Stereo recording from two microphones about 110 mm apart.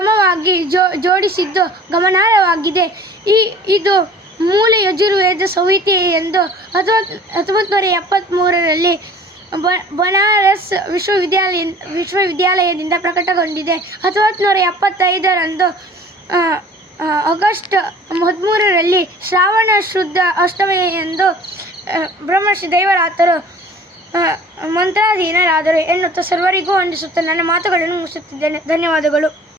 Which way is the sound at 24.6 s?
20° right (ahead or behind).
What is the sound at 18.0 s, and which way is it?
Speech, 25° right (ahead or behind).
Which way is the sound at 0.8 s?
40° right (ahead or behind).